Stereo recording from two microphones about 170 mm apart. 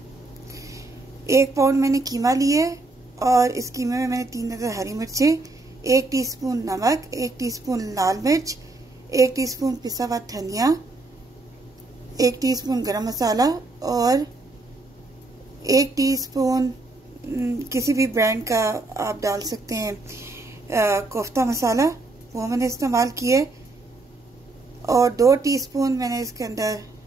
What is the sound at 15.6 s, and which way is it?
Speech, 20° right (ahead or behind).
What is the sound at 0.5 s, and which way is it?
A woman's voice, 20° right (ahead or behind).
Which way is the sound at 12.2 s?
20° right (ahead or behind).